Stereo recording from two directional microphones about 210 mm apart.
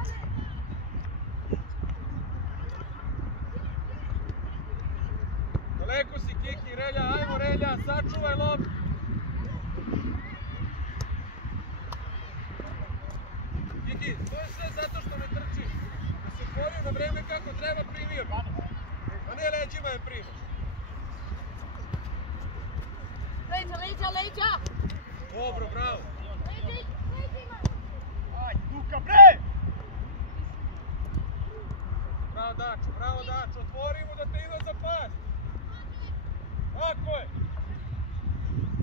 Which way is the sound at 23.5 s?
10° left (ahead or behind).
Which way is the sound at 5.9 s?
50° left (ahead or behind).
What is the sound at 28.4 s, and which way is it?
Vehicle, 45° right (ahead or behind).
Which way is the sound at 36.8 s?
35° left (ahead or behind).